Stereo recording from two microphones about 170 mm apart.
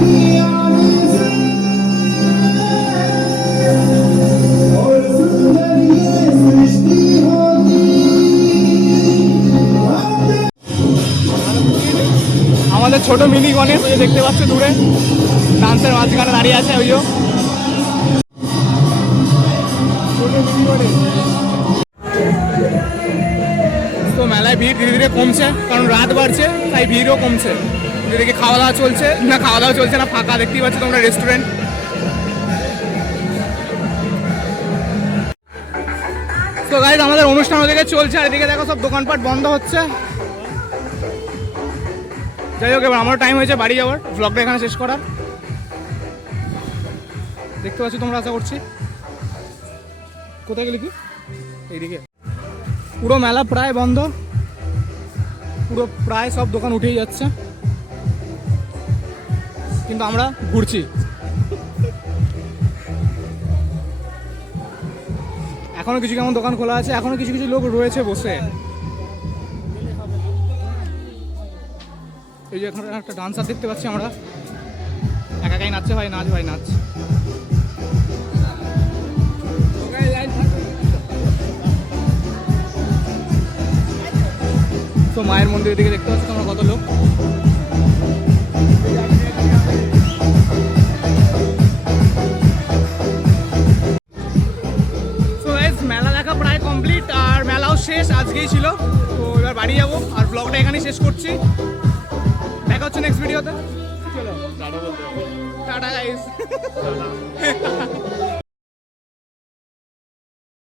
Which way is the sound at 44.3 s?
20° right (ahead or behind).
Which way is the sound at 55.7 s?
20° right (ahead or behind).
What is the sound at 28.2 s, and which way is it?
Speech, 5° left (ahead or behind).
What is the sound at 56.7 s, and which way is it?
Speech, 30° right (ahead or behind).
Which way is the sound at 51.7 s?
15° right (ahead or behind).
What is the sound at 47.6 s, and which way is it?
Speech, 5° right (ahead or behind).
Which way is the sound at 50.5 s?
45° right (ahead or behind).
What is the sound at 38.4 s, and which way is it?
Speech, 20° right (ahead or behind).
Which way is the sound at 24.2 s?
25° left (ahead or behind).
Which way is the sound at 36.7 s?
15° right (ahead or behind).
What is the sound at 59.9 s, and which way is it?
Speech, 25° right (ahead or behind).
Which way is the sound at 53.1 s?
30° right (ahead or behind).